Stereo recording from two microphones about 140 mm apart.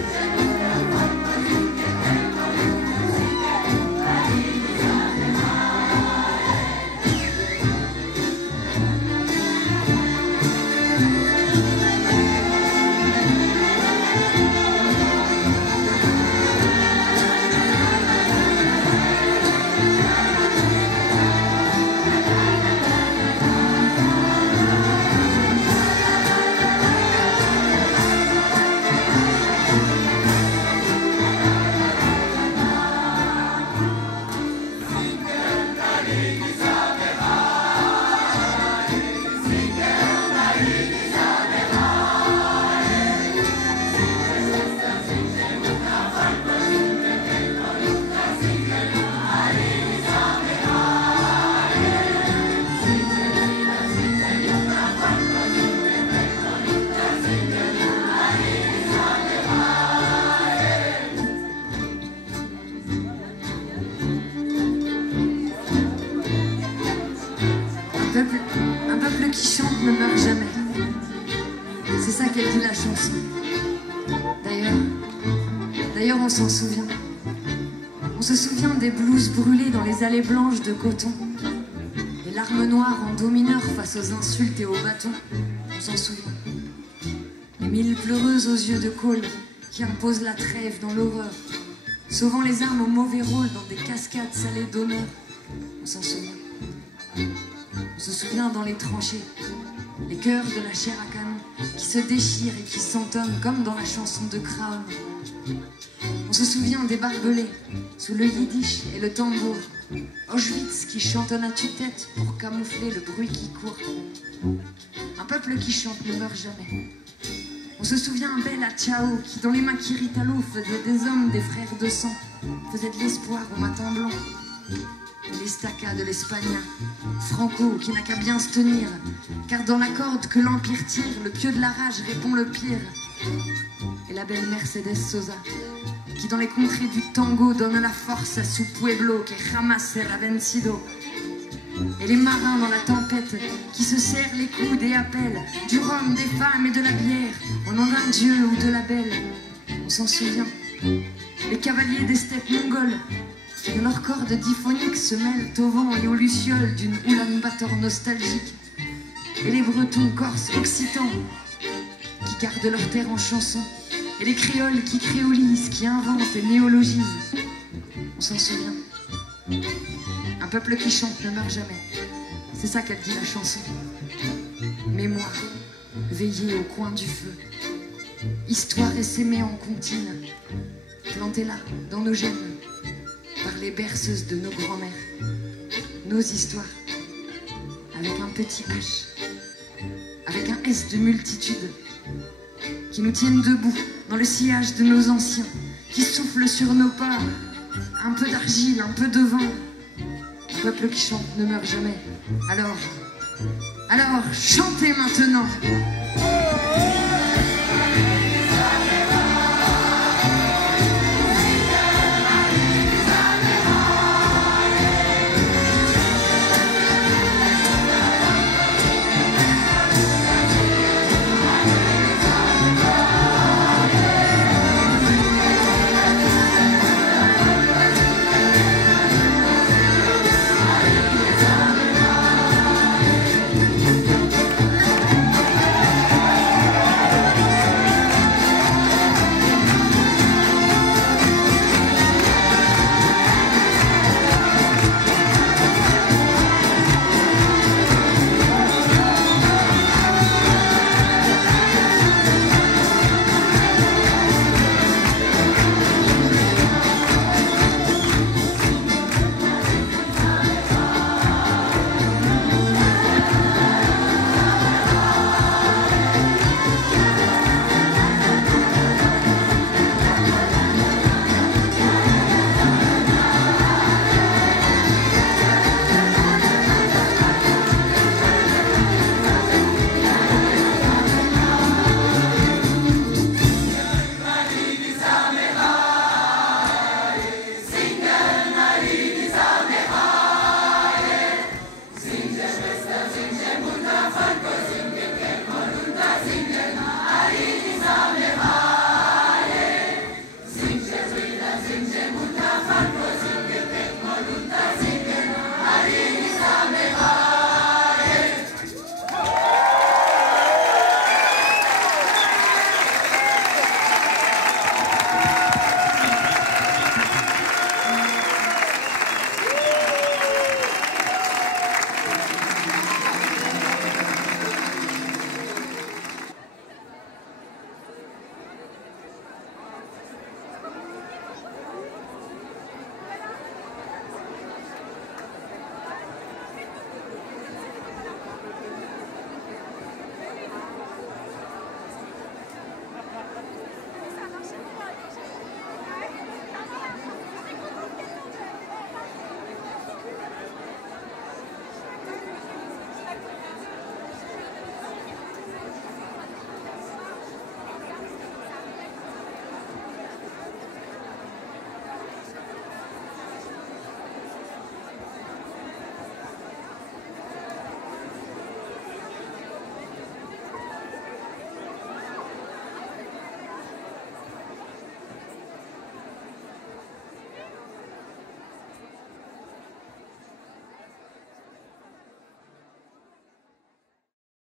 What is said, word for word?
Un peuple qui chante ne meurt jamais. C'est ça qu'elle dit la chanson. D'ailleurs, d'ailleurs on s'en souvient. On se souvient des blouses brûlées dans les allées blanches de coton, les larmes noires en do mineur face aux insultes et aux bâtons. On s'en souvient. Les mille pleureuses aux yeux de colle qui imposent la trêve dans l'horreur, sauvant les armes au mauvais rôle dans des cascades salées d'honneur. On s'en souvient. On se souvient dans les tranchées, les cœurs de la chair à canon qui se déchirent et qui s'entonnent comme dans la chanson de Craon. On se souvient des barbelés sous le yiddish et le tambour, Auschwitz qui chantonne à tue-tête pour camoufler le bruit qui court. Un peuple qui chante ne meurt jamais. On se souvient Bella Ciao qui dans les maquis Ritalo faisait des hommes, des frères de sang, faisait de l'espoir au matin blanc. L'estaca de l'Espagnol, Franco qui n'a qu'à bien se tenir, car dans la corde que l'Empire tire, le pieu de la rage répond le pire. Et la belle Mercedes Sosa, qui dans les contrées du tango donne la force à su pueblo que jamás será vencido. Et les marins dans la tempête, qui se serrent les coudes et appellent du rhum, des femmes et de la bière, au nom d'un dieu ou de la belle. On s'en souvient. Les cavaliers des steppes mongoles, qui de leurs cordes diphoniques se mêlent au vent et aux lucioles d'une Oulan-Bator nostalgique. Et les bretons, corses, occitans, qui gardent leur terre en chanson. Et les créoles qui créolisent, qui inventent et néologisent. On s'en souvient. Un peuple qui chante ne meurt jamais. C'est ça qu'elle dit la chanson. Mémoire, veillée au coin du feu. Histoire essaimée en comptine, plantée là, dans nos gènes, par les berceuses de nos grands-mères. Nos histoires, avec un petit H, avec un S de multitude, qui nous tiennent debout dans le sillage de nos anciens, qui soufflent sur nos pas un peu d'argile, un peu de vin. Le peuple qui chante ne meurt jamais. Alors, alors chantez maintenant.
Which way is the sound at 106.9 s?
30° right (ahead or behind).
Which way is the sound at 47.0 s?
30° right (ahead or behind).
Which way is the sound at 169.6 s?
55° left (ahead or behind).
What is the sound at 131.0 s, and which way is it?
Music, 30° right (ahead or behind).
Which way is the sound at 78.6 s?
30° right (ahead or behind).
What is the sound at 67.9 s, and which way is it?
Speech, 25° right (ahead or behind).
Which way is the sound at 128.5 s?
30° right (ahead or behind).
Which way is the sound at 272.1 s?
55° left (ahead or behind).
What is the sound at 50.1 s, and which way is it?
Music, 55° left (ahead or behind).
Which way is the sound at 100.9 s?
30° right (ahead or behind).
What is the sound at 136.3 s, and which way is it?
Speech, 25° right (ahead or behind).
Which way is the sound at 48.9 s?
30° right (ahead or behind).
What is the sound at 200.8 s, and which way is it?
Music, 30° right (ahead or behind).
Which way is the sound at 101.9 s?
30° right (ahead or behind).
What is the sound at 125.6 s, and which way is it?
Music, 30° right (ahead or behind).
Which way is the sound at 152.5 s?
30° right (ahead or behind).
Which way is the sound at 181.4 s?
30° right (ahead or behind).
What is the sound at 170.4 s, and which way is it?
Speech, 30° right (ahead or behind).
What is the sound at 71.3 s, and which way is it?
Music, 30° right (ahead or behind).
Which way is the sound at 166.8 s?
Centre (ahead or behind).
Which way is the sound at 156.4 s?
30° right (ahead or behind).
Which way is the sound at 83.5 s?
30° right (ahead or behind).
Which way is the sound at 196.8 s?
30° right (ahead or behind).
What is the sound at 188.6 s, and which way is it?
Speech, 30° right (ahead or behind).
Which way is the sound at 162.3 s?
30° right (ahead or behind).